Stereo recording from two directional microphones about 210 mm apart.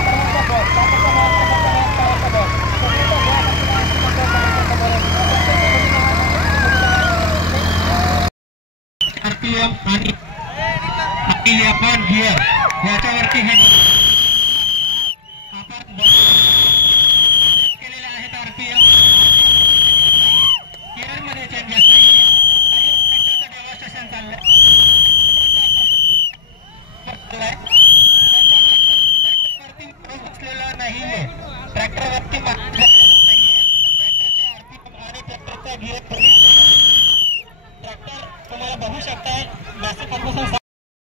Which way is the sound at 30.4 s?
65° right (ahead or behind).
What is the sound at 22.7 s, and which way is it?
Fire alarm, 60° right (ahead or behind).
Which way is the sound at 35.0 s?
35° right (ahead or behind).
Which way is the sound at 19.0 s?
10° left (ahead or behind).